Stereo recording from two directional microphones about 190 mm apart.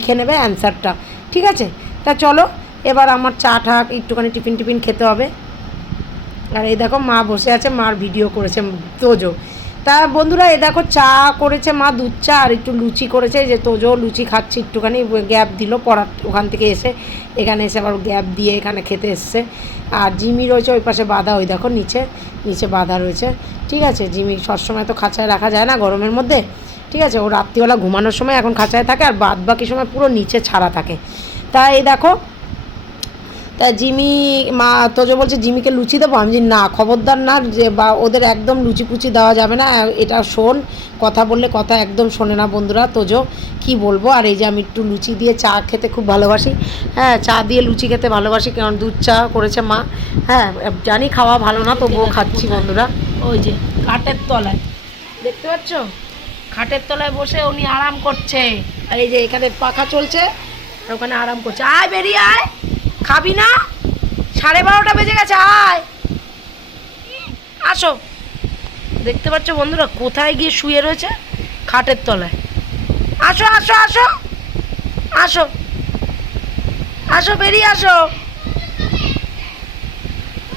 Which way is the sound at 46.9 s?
Centre (ahead or behind).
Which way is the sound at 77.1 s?
15° left (ahead or behind).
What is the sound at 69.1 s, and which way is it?
Speech, 10° left (ahead or behind).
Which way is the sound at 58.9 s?
25° right (ahead or behind).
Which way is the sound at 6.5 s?
15° left (ahead or behind).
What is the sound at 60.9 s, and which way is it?
Speech, 5° left (ahead or behind).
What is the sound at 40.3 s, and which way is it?
A woman's voice, 20° left (ahead or behind).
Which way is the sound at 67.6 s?
Centre (ahead or behind).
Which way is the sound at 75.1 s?
15° left (ahead or behind).